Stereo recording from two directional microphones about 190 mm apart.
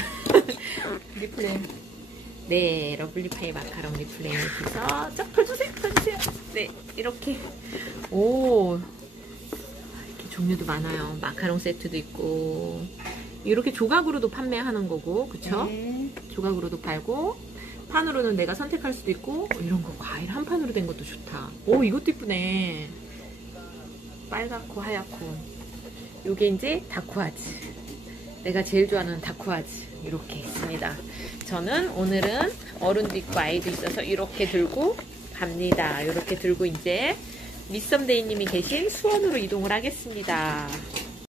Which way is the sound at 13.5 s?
10° right (ahead or behind).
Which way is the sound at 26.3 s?
10° right (ahead or behind).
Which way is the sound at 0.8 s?
15° left (ahead or behind).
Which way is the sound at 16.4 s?
10° right (ahead or behind).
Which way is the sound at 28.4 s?
10° right (ahead or behind).